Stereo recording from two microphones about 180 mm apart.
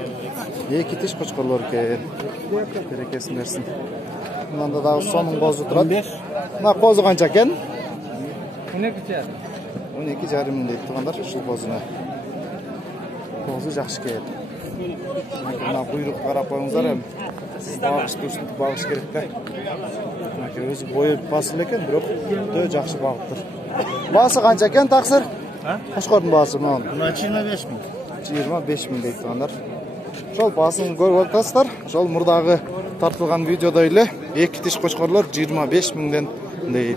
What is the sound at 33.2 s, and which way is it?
Speech, 10° right (ahead or behind).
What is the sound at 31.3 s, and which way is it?
Speech, 15° left (ahead or behind).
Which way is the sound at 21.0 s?
20° left (ahead or behind).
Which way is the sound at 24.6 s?
20° left (ahead or behind).